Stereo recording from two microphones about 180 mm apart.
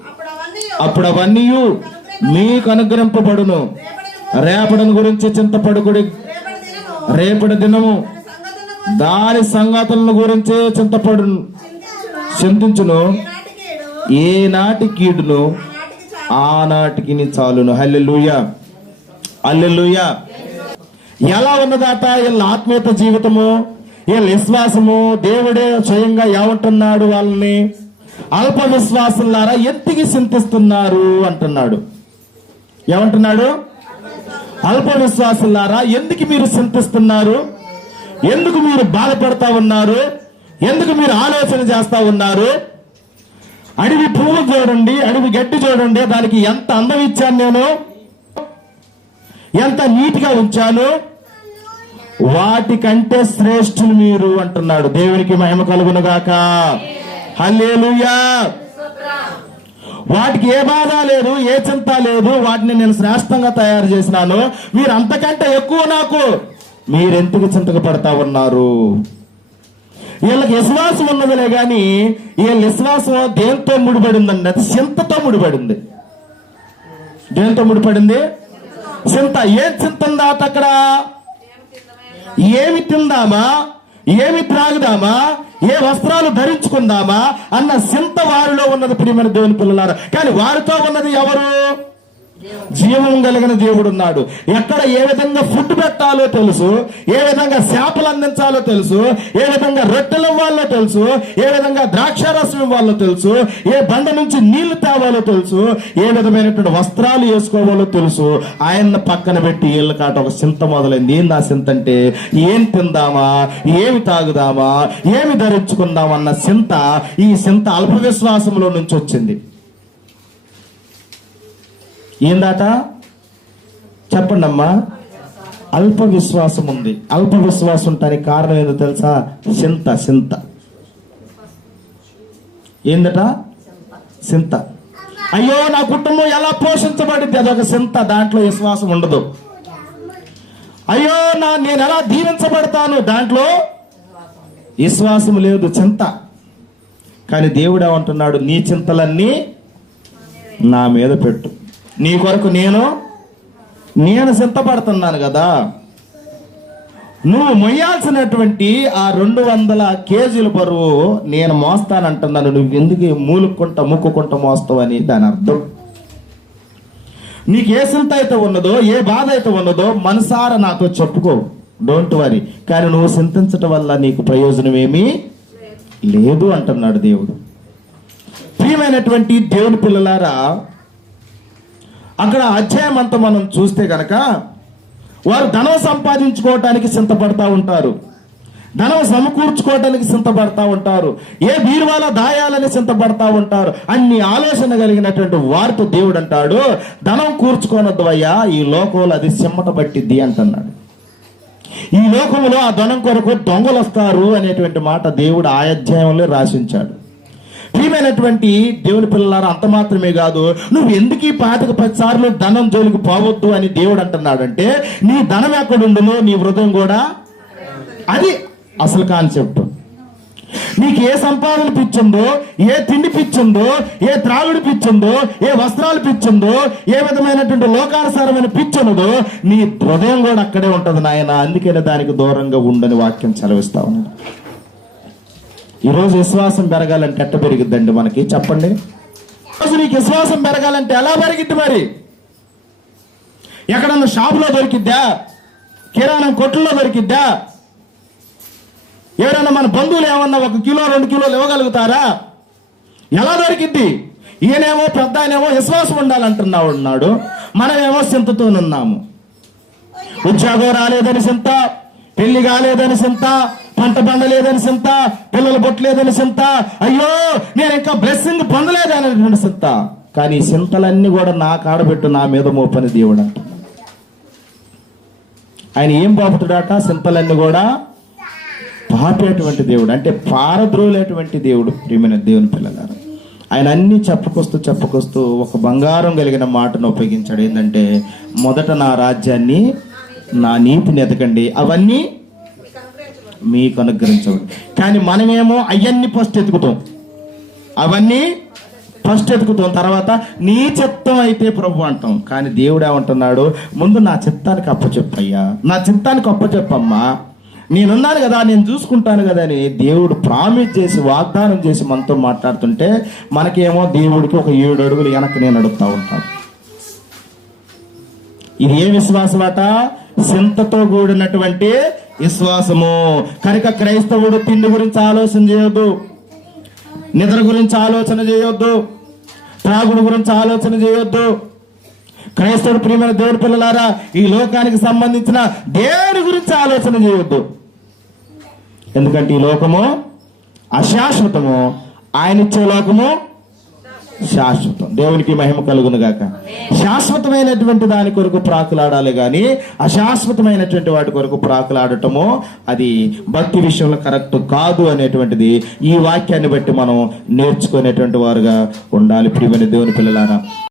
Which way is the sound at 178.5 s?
40° left (ahead or behind).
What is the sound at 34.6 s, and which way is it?
Speech, 40° left (ahead or behind).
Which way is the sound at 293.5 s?
40° left (ahead or behind).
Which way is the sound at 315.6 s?
40° left (ahead or behind).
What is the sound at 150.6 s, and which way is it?
Speech, 35° left (ahead or behind).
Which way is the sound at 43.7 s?
40° left (ahead or behind).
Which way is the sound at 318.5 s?
40° left (ahead or behind).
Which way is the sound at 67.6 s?
40° left (ahead or behind).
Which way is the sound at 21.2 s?
40° left (ahead or behind).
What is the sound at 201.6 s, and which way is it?
A man's voice, 40° left (ahead or behind).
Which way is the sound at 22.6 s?
40° left (ahead or behind).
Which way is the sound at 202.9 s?
40° left (ahead or behind).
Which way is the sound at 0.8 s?
40° left (ahead or behind).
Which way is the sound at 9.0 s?
40° left (ahead or behind).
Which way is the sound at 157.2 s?
40° left (ahead or behind).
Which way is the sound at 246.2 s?
40° left (ahead or behind).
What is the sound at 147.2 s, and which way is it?
Speech, 40° left (ahead or behind).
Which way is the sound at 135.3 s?
40° left (ahead or behind).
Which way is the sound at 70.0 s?
40° left (ahead or behind).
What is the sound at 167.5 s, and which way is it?
A man's voice, 40° left (ahead or behind).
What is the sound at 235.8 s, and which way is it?
A man's voice, 40° left (ahead or behind).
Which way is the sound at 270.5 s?
40° left (ahead or behind).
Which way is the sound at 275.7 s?
40° left (ahead or behind).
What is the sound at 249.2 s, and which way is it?
A man's voice, 40° left (ahead or behind).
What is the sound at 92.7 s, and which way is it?
A man's voice, 40° left (ahead or behind).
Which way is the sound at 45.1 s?
40° left (ahead or behind).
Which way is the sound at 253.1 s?
40° left (ahead or behind).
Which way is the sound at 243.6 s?
40° left (ahead or behind).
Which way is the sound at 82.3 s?
40° left (ahead or behind).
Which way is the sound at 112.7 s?
40° left (ahead or behind).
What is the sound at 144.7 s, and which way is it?
Speech, 40° left (ahead or behind).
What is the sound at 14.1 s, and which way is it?
Speech, 40° left (ahead or behind).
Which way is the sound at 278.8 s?
40° left (ahead or behind).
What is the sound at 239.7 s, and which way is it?
A man's voice, 40° left (ahead or behind).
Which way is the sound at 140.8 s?
40° left (ahead or behind).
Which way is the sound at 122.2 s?
40° left (ahead or behind).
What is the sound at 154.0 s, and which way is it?
Speech, 40° left (ahead or behind).